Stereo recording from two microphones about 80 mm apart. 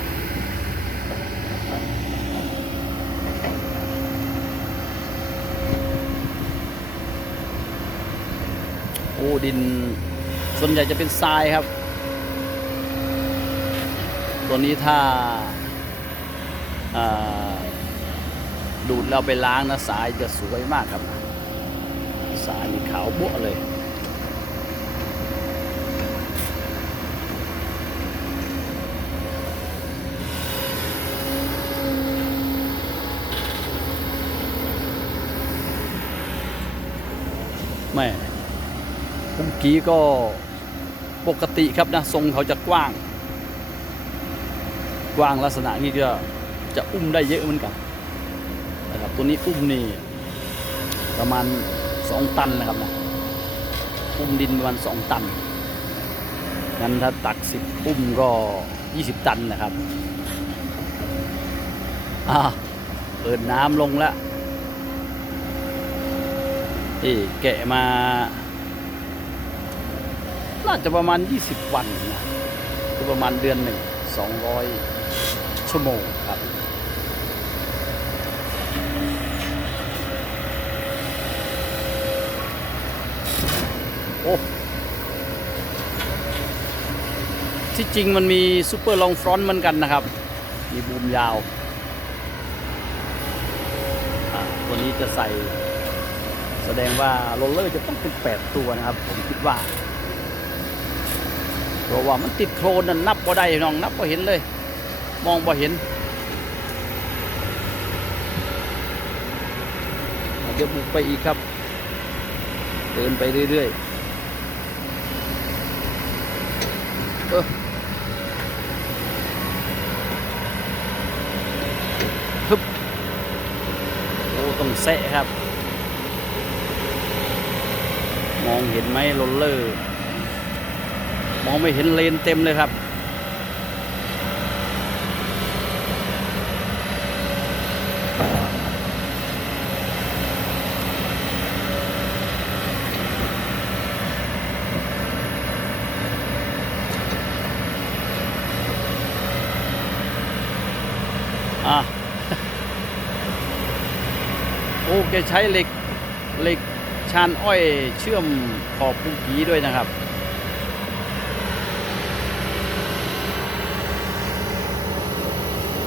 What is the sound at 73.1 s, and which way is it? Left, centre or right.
Speech, centre.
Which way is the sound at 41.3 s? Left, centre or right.
Centre.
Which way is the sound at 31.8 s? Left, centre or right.
Left.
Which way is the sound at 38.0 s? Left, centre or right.
Centre.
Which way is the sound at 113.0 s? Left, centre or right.
Left.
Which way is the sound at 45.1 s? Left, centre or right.
Centre.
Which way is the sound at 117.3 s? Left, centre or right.
Centre.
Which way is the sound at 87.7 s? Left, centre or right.
Centre.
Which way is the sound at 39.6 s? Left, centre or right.
Centre.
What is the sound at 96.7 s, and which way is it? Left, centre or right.
Speech, left.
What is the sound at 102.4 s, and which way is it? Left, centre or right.
Speech, centre.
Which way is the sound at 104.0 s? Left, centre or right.
Centre.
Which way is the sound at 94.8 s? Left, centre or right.
Left.